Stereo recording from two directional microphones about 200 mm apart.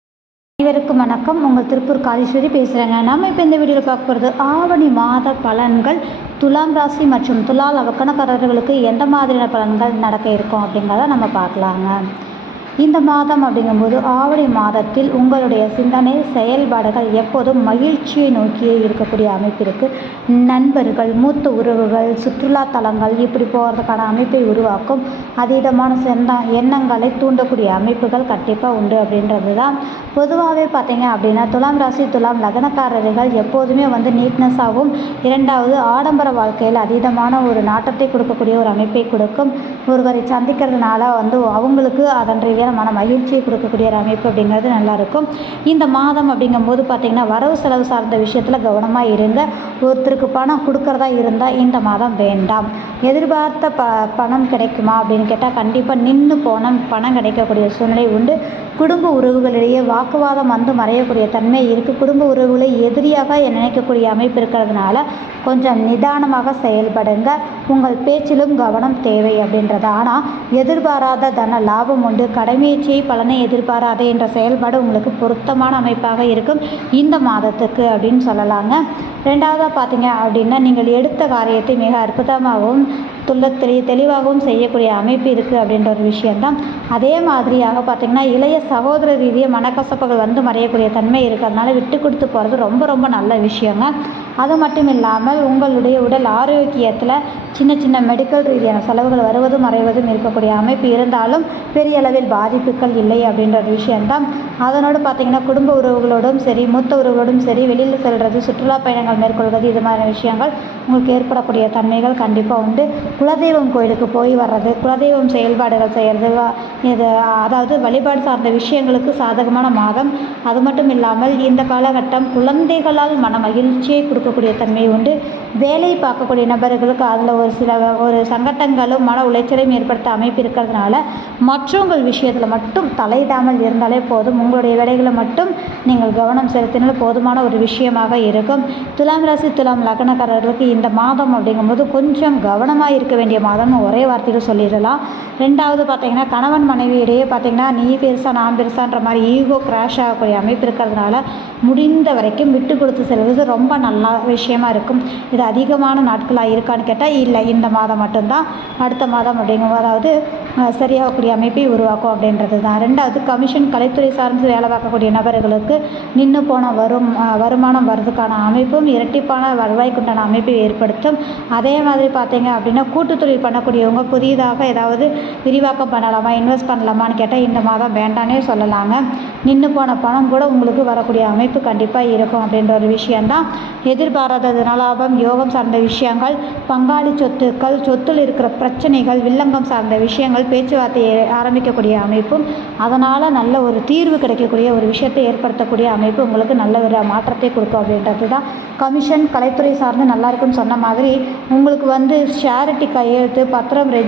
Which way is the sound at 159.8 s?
25° right (ahead or behind).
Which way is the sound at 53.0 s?
15° right (ahead or behind).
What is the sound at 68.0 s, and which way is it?
A woman's voice, 20° right (ahead or behind).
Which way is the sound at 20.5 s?
10° right (ahead or behind).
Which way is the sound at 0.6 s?
5° right (ahead or behind).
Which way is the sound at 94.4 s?
20° right (ahead or behind).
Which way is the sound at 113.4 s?
15° right (ahead or behind).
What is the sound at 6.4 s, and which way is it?
A woman's voice, 20° right (ahead or behind).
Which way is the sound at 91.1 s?
25° right (ahead or behind).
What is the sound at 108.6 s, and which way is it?
A woman's voice, 20° right (ahead or behind).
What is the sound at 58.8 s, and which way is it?
A woman's voice, 10° right (ahead or behind).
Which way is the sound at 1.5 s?
15° right (ahead or behind).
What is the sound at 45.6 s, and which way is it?
A woman's voice, 25° right (ahead or behind).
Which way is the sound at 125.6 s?
20° right (ahead or behind).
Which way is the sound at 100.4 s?
20° right (ahead or behind).